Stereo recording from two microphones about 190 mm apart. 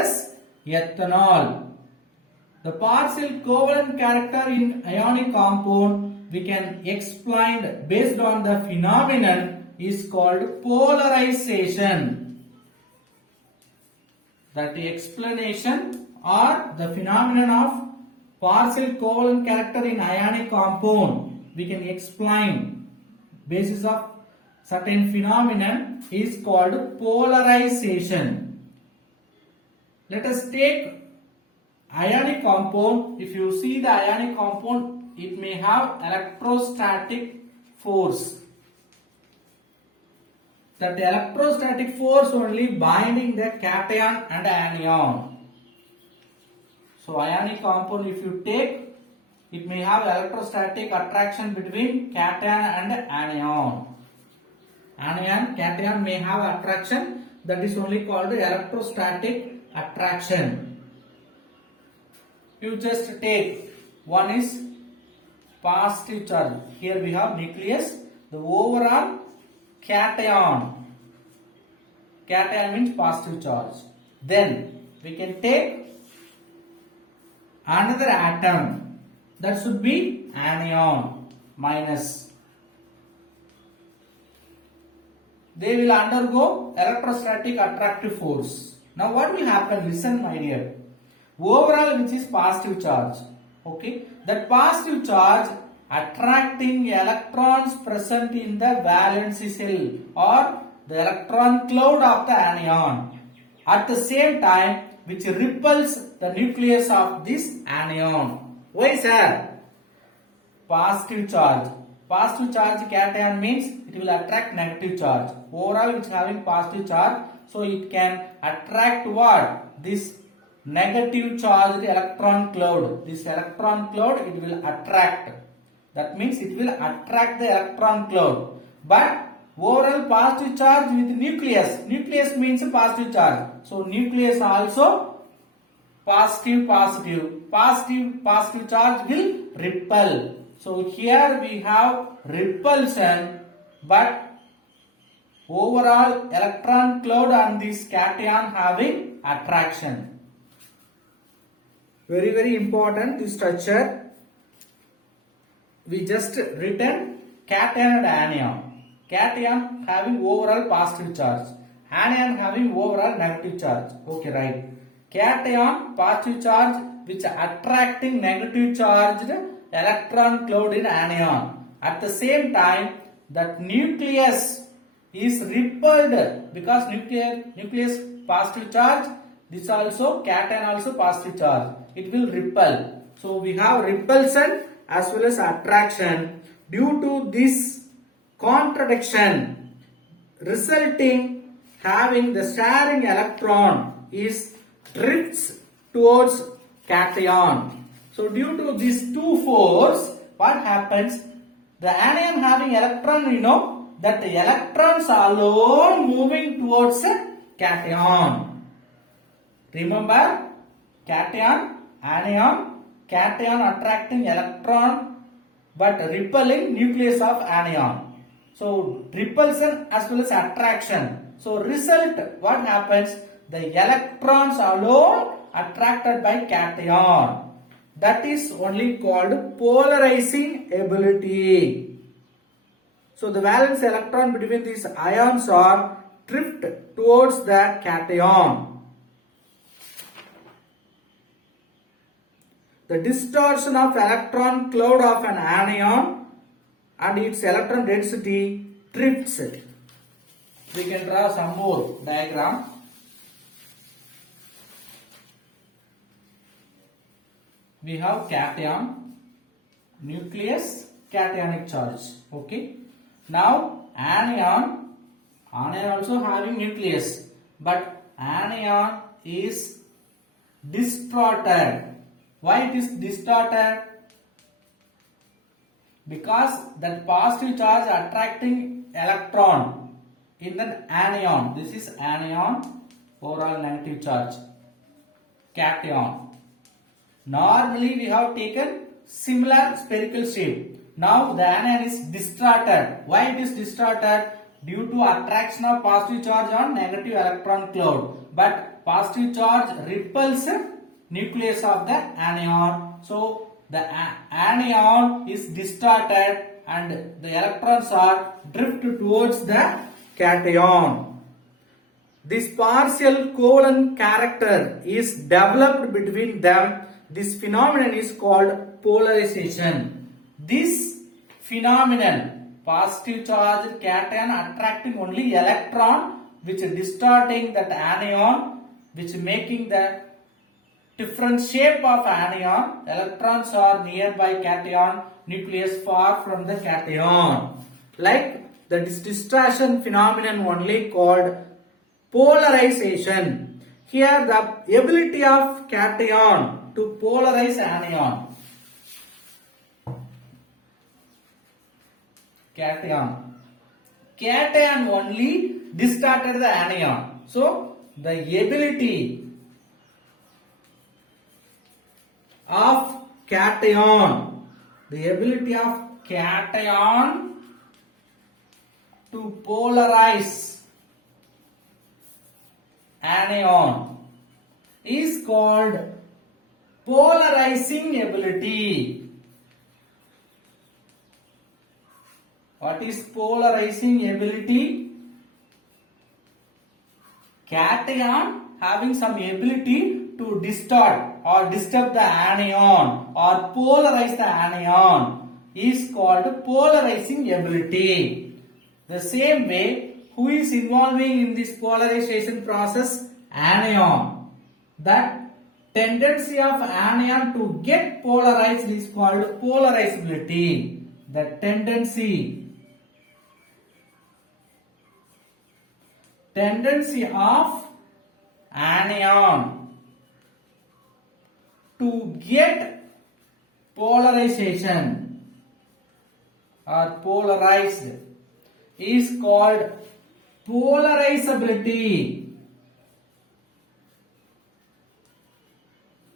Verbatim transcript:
ethanol. The partial covalent character in ionic compound we can explain based on the phenomenon is called polarization. That the explanation or the phenomenon of partial covalent character in ionic compound we can explain basis of certain phenomenon is called polarization. Let us take ionic compound. If you see the ionic compound, it may have electrostatic force. That the electrostatic force only binding the cation and anion. So ionic compound, if you take, it may have electrostatic attraction between cation and anion. Anion, cation may have attraction, that is only called electrostatic attraction. You just take, one is positive charge. Here we have nucleus, the overall cation. Cation means positive charge. Then we can take another atom, that should be anion, minus. They will undergo electrostatic attractive force. Now what will happen? Listen my dear. Overall which is positive charge. Okay. That positive charge attracting electrons present in the valence cell or the electron cloud of the anion. At the same time which repels the nucleus of this anion. Why sir? Positive charge. Positive charge cation means it will attract negative charge. Overall which having positive charge, so it can attract what? This negative charged electron cloud. This electron cloud it will attract. That means it will attract the electron cloud. But overall positive charge with nucleus. Nucleus means positive charge. So nucleus also positive positive. Positive positive charge will repel. So here we have repulsion, but overall electron cloud and this cation having attraction. Very very important this structure. We just written cation and anion. Cation having overall positive charge, anion having overall negative charge. Okay, right. Cation positive charge which attracting negative charged electron cloud in anion. At the same time that nucleus is repelled because nuclear nucleus positive charge, this also cation also positive charge, it will repel. So we have repulsion as well as attraction. Due to this contradiction resulting having the sharing electron is drifts towards cation. So due to these two force, what happens? The anion having electron, you know, that the electrons are alone moving towards a cation. Remember, cation, anion, cation attracting electron but repelling nucleus of anion. So repulsion as well as attraction. So result, what happens? The electrons are alone attracted by cation. That is only called polarizing ability. So the valence electron between these ions are drift towards the cation. The distortion of electron cloud of an anion and its electron density drifts. We can draw some more diagram. We have cation, nucleus, cationic charge. Okay. Now anion, anion also having nucleus, but anion is distorted. Why it is distorted? Because that positive charge attracting electron in the anion. This is anion, overall negative charge, cation. Normally we have taken similar spherical shape. Now the anion is distorted. Why it is distorted? Due to attraction of positive charge on negative electron cloud. But positive charge repels nucleus of the anion. So the anion is distorted and the electrons are drifted towards the cation. This partial covalent character is developed between them. This phenomenon is called polarization. This phenomenon, positive charge cation attracting only electron, which is distorting that anion, which making the different shape of anion. Electrons are nearby cation, nucleus far from the cation. Like the distortion phenomenon only called polarization. Here the ability of cation to polarize anion. Cation. Cation only distorted the anion. So the ability of cation, the ability of cation to polarize anion is called polarizing ability. What is polarizing ability? Cation having some ability to distort or disturb the anion or polarize the anion is called polarizing ability. The same way, who is involving in this polarization process? Anion. That tendency of anion to get polarized is called polarizability. The tendency tendency of anion to get polarization or polarized is called polarizability.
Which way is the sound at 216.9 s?
45° left (ahead or behind).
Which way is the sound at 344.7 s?
70° left (ahead or behind).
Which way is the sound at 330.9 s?
45° left (ahead or behind).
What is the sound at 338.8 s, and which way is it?
A man's voice, 65° left (ahead or behind).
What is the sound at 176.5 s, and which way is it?
Speech, 45° left (ahead or behind).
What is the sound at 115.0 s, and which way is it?
Speech, 35° left (ahead or behind).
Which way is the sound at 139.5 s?
40° left (ahead or behind).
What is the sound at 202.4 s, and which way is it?
Speech, 40° left (ahead or behind).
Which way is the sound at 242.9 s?
65° left (ahead or behind).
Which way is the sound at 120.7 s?
40° left (ahead or behind).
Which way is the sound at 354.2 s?
45° left (ahead or behind).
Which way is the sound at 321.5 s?
45° left (ahead or behind).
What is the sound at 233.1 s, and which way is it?
Speech, 65° left (ahead or behind).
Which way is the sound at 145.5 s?
40° left (ahead or behind).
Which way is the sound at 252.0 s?
25° left (ahead or behind).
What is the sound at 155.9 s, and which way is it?
A woman's voice, 60° left (ahead or behind).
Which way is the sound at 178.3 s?
45° left (ahead or behind).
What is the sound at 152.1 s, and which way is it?
Speech, 60° left (ahead or behind).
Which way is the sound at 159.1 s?
45° left (ahead or behind).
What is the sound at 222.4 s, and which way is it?
Speech, 45° left (ahead or behind).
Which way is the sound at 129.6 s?
40° left (ahead or behind).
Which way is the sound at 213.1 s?
40° left (ahead or behind).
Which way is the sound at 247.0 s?
65° left (ahead or behind).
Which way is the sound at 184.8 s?
65° left (ahead or behind).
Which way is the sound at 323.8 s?
45° left (ahead or behind).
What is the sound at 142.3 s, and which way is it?
Speech, 35° left (ahead or behind).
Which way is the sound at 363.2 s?
60° left (ahead or behind).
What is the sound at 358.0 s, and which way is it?
A woman's voice, 50° left (ahead or behind).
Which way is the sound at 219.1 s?
40° left (ahead or behind).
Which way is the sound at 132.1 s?
40° left (ahead or behind).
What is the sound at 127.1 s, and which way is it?
Speech, 45° left (ahead or behind).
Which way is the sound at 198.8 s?
50° left (ahead or behind).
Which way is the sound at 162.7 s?
45° left (ahead or behind).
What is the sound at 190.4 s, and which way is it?
A woman's voice, 65° left (ahead or behind).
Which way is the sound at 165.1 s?
45° left (ahead or behind).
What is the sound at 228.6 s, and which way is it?
Speech, 60° left (ahead or behind).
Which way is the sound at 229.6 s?
65° left (ahead or behind).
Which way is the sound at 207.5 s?
55° left (ahead or behind).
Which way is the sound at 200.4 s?
35° left (ahead or behind).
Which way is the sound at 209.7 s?
50° left (ahead or behind).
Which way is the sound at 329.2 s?
45° left (ahead or behind).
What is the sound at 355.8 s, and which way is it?
A woman's voice, 45° left (ahead or behind).